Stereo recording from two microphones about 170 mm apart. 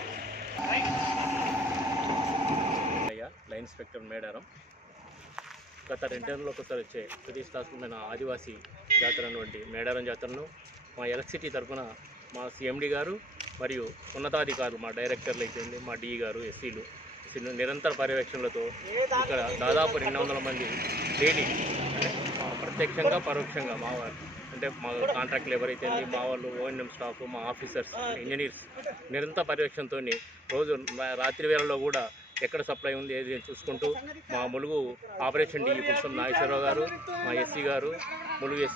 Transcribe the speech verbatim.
Line inspector Medaram. గత రెండేళ్ళలో ఒకసారి వచ్చే ప్రతిష్టాత్మకమైన ఆదివాసీ జాతర అటువంటి మేడారం జాతరను మా ఎలక్ట్రిసిటీ తరఫున మా సిఎండి గారు మరియు ఉన్నతాధికారులు మా డైరెక్టర్లు అయిపోయింది, మా డి గారు, ఎస్సీలు నిరంతర పర్యవేక్షణలతో ఇక్కడ దాదాపు రెండు వందల మంది డైలీ అంటే ప్రత్యక్షంగా పరోక్షంగా మా వాళ్ళు అంటే మా కాంట్రాక్ట్లు ఎవరైతే మా వాళ్ళు, ఓఎన్ఎం స్టాఫ్, మా ఆఫీసర్స్, ఇంజనీర్స్ నిరంతర పర్యవేక్షణతో రోజు రాత్రి వేళల్లో కూడా ఎక్కడ సప్లై ఉంది ఏది చూసుకుంటూ మా ములుగు ఆపరేషన్ డీ కోసం నాగేశ్వరరావు గారు, మా ఎస్సీ గారు, ములుగు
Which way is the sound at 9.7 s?
10° right (ahead or behind).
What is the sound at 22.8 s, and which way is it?
Speech, 15° right (ahead or behind).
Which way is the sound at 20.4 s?
60° right (ahead or behind).